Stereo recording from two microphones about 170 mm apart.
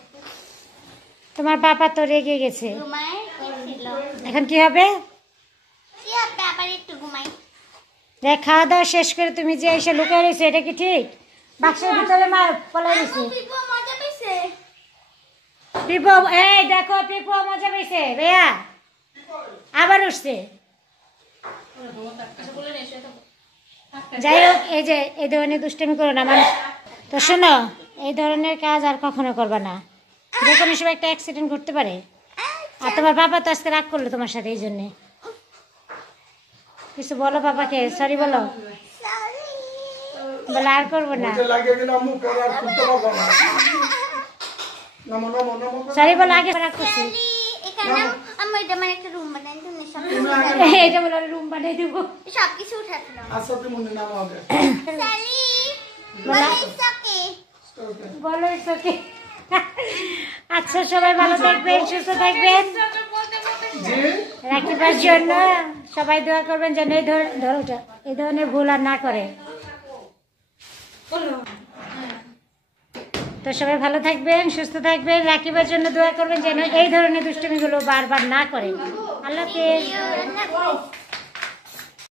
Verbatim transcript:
তোমার পাপা তো রেগে গেছে, এখন কি হবে? দেখ খাওয়া দাওয়া শেষ করে তুমি যে এসে লুকিয়ে রয়েছো, এটা কি ঠিক? বাক্সের ভিতরে মা পলাই দিছে। পিপো এই দেখো, পিপো মজা পেয়েছে ভাইয়া, আবার উঠছে। যাই হোক, এই যে এই ধরনের দুষ্টামি করো না মানুষ। তো শোনো, এই ধরনের কাজ আর কখনো করবা না, যে কোনো সময় একটা অ্যাক্সিডেন্ট ঘটতে পারে। আর তোমার বাবা তো আজকে রাগ করলো তোমার সাথে, এই জন্যে কিছু বলো বাবাকে, সরি বলো। বলে আর করবো না, সরি বলো, আগে রাগ করছি। এটা বলে রুম বানাই দেবো, সবকিছু বলো। আচ্ছা সবাই ভালো থাকবেন, সুস্থ থাকবেন। রাখিবার জন্য সবাই দোয়া করবেন যেন এই ধরোটা এই ধরনের ভুল আর না করে। তো সবাই ভালো থাকবেন, সুস্থ থাকবেন, রাখিবার জন্য দোয়া করবেন যেন এই ধরনের দুষ্টুমিগুলো বারবার না করে। আল্লাহ হাফেজ।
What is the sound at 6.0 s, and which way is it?
Children playing, 15° left (ahead or behind).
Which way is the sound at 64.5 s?
10° right (ahead or behind).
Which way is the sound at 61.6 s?
Centre (ahead or behind).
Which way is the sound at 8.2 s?
Centre (ahead or behind).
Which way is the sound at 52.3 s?
10° left (ahead or behind).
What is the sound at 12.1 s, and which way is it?
A woman's voice, 10° right (ahead or behind).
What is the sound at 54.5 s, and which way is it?
Speech, 10° right (ahead or behind).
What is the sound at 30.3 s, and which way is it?
A child's voice, 15° left (ahead or behind).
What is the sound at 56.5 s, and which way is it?
A child's voice, 20° left (ahead or behind).